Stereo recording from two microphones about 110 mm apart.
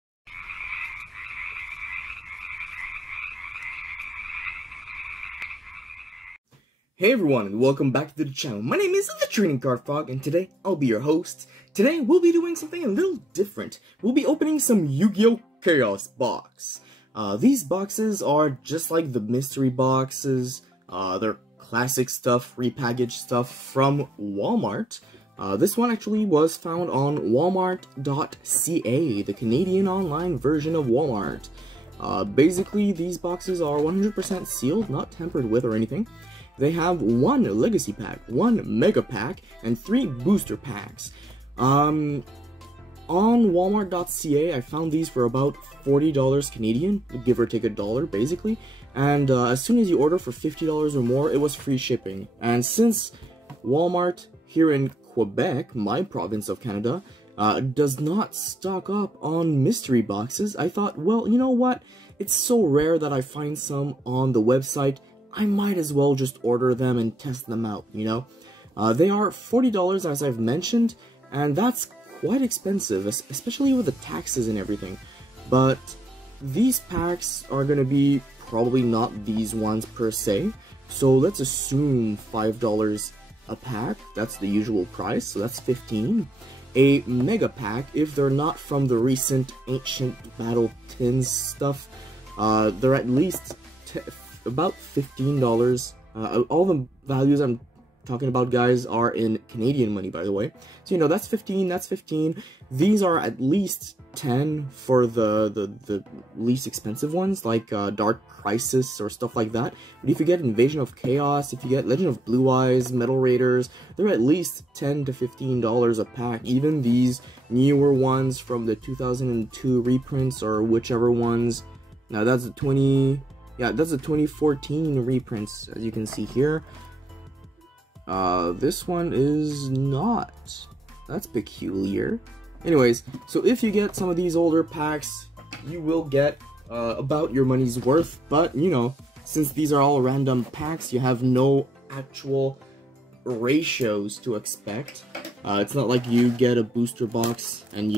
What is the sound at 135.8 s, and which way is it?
Speech, 50° right (ahead or behind).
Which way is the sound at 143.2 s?
45° right (ahead or behind).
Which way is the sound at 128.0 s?
40° right (ahead or behind).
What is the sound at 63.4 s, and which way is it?
Speech, 45° right (ahead or behind).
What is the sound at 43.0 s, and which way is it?
Speech, 45° right (ahead or behind).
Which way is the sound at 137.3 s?
50° right (ahead or behind).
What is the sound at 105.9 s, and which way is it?
Speech, 35° right (ahead or behind).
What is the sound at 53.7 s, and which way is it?
Speech, 40° right (ahead or behind).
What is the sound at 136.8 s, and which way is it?
Speech, 30° right (ahead or behind).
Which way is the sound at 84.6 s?
30° right (ahead or behind).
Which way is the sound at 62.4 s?
50° right (ahead or behind).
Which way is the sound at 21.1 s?
40° right (ahead or behind).